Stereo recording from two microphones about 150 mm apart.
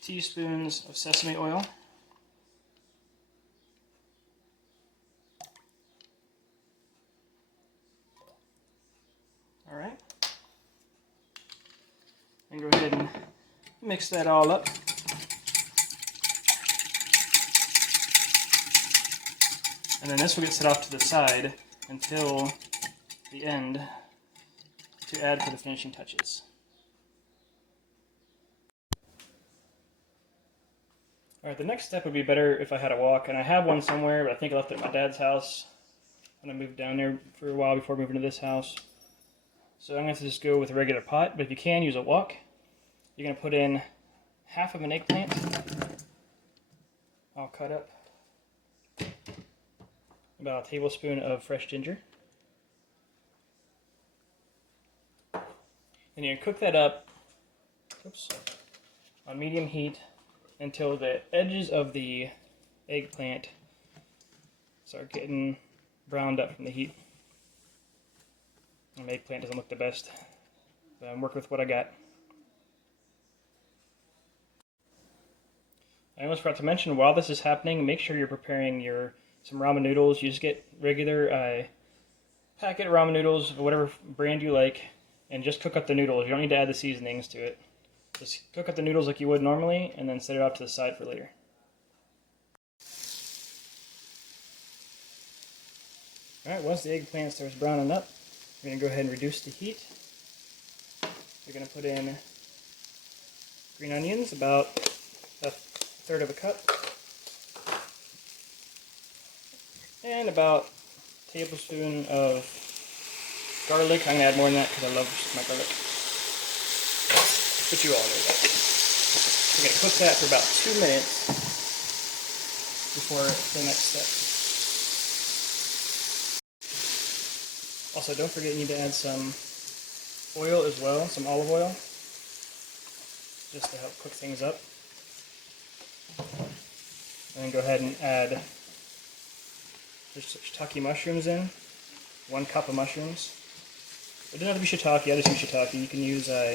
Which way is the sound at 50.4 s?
60° left (ahead or behind).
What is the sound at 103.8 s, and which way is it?
Speech, 70° left (ahead or behind).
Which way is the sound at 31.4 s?
65° left (ahead or behind).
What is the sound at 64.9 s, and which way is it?
Speech, 55° left (ahead or behind).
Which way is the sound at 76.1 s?
50° left (ahead or behind).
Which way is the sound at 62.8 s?
55° left (ahead or behind).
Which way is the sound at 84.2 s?
60° left (ahead or behind).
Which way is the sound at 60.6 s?
50° left (ahead or behind).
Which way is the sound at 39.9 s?
65° left (ahead or behind).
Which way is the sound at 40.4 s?
55° left (ahead or behind).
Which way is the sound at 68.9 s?
55° left (ahead or behind).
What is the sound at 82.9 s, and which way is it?
Speech, 55° left (ahead or behind).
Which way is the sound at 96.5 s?
55° left (ahead or behind).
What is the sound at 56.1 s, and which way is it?
Speech, 55° left (ahead or behind).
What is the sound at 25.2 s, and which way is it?
Cutlery, 25° left (ahead or behind).